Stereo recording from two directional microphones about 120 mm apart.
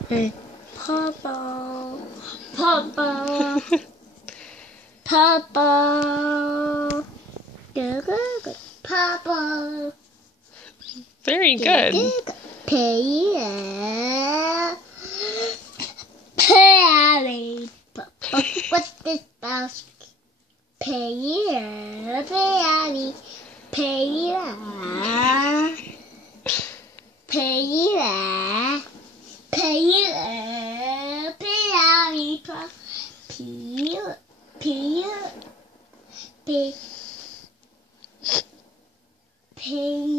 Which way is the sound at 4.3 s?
10° left (ahead or behind).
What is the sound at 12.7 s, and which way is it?
A child's voice, 25° right (ahead or behind).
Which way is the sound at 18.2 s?
10° left (ahead or behind).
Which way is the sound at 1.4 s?
35° left (ahead or behind).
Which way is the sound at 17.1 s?
90° left.